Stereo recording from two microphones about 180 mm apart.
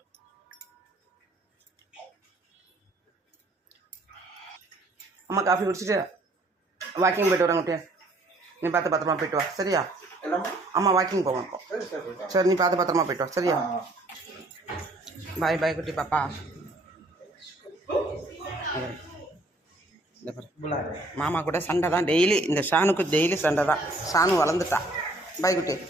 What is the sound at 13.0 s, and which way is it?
Speech, 20° right (ahead or behind).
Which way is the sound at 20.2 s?
5° left (ahead or behind).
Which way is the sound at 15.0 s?
Centre (ahead or behind).